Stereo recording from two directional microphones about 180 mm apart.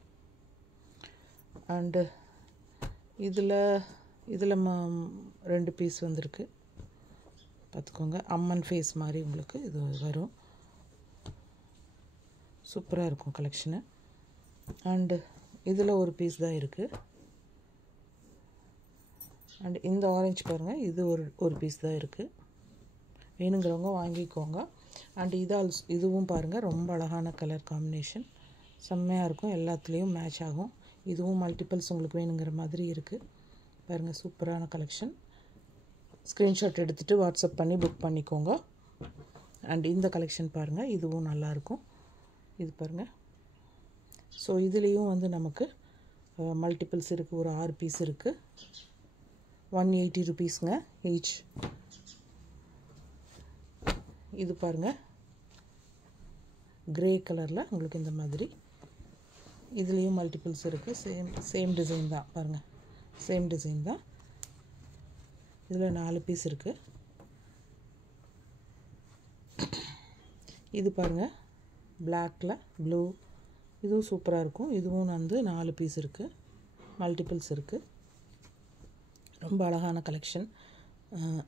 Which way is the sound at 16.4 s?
15° right (ahead or behind).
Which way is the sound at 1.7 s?
40° right (ahead or behind).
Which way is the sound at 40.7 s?
15° right (ahead or behind).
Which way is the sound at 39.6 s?
35° right (ahead or behind).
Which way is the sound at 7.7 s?
25° right (ahead or behind).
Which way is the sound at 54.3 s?
35° right (ahead or behind).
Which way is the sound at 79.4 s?
35° right (ahead or behind).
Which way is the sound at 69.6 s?
60° right (ahead or behind).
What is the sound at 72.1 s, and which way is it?
A woman's voice, 25° right (ahead or behind).